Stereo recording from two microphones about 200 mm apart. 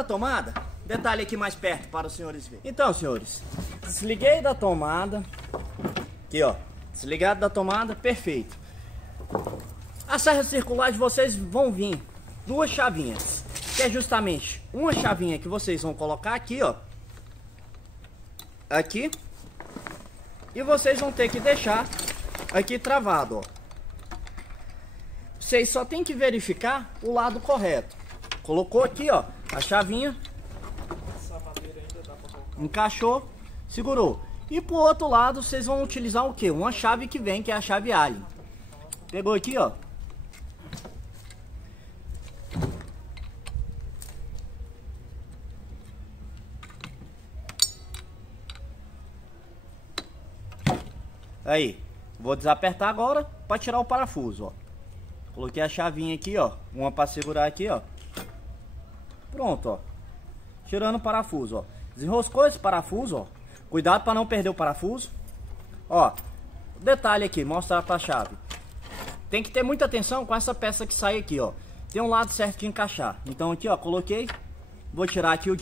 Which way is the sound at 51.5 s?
5° left (ahead or behind).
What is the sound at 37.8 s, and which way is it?
Speech, 5° left (ahead or behind).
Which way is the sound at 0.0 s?
Centre (ahead or behind).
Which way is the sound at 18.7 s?
5° left (ahead or behind).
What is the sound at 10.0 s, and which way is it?
A man's voice, 5° left (ahead or behind).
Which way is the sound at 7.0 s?
Centre (ahead or behind).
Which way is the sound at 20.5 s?
5° left (ahead or behind).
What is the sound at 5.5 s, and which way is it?
Vehicle, 30° left (ahead or behind).